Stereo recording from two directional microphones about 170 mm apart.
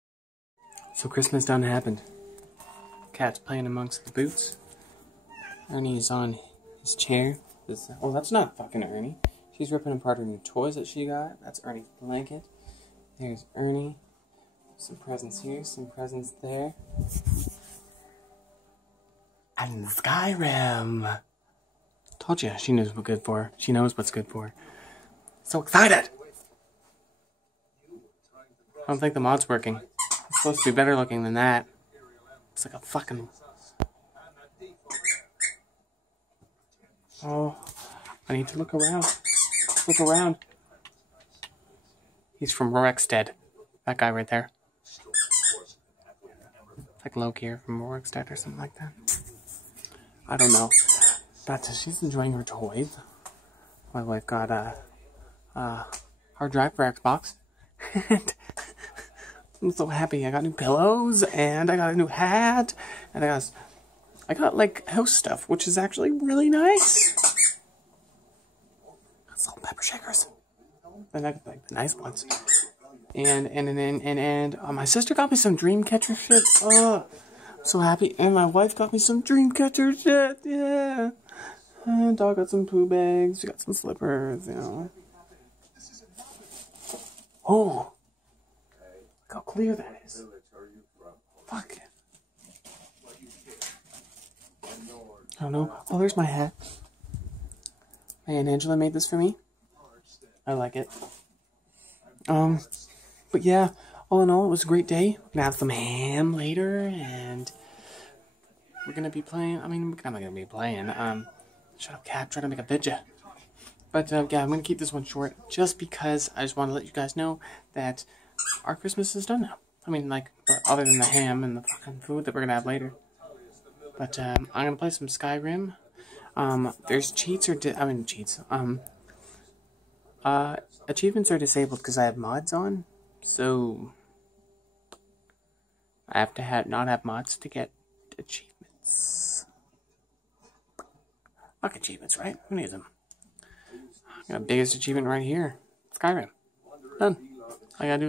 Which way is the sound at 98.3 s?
20° left (ahead or behind).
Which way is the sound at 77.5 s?
15° left (ahead or behind).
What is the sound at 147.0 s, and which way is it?
A man's voice, 5° right (ahead or behind).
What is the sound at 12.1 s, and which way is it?
Speech, 30° left (ahead or behind).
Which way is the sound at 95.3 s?
5° right (ahead or behind).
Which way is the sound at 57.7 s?
10° left (ahead or behind).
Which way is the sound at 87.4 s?
10° right (ahead or behind).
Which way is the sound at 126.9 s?
5° left (ahead or behind).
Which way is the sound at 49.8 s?
10° left (ahead or behind).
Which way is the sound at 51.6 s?
25° left (ahead or behind).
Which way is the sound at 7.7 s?
30° left (ahead or behind).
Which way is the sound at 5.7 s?
35° left (ahead or behind).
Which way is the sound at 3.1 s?
5° right (ahead or behind).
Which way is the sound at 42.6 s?
Centre (ahead or behind).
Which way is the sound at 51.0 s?
10° left (ahead or behind).